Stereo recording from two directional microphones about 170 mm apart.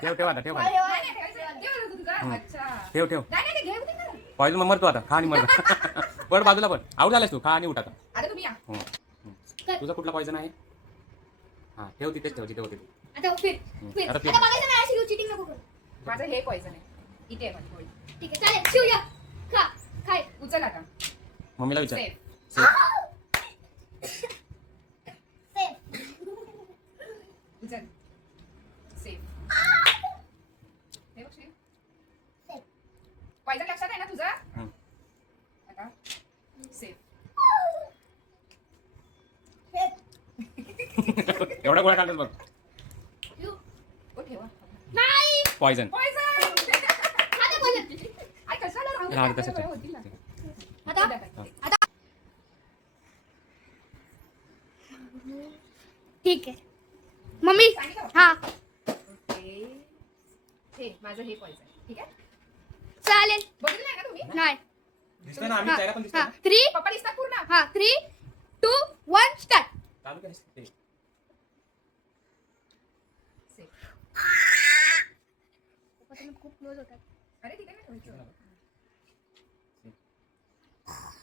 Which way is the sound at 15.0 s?
65° right (ahead or behind).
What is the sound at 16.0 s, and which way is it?
A man's voice, 10° left (ahead or behind).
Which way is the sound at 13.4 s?
55° right (ahead or behind).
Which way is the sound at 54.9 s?
Centre (ahead or behind).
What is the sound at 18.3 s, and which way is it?
A child's voice, 65° right (ahead or behind).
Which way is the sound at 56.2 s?
Centre (ahead or behind).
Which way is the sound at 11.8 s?
20° left (ahead or behind).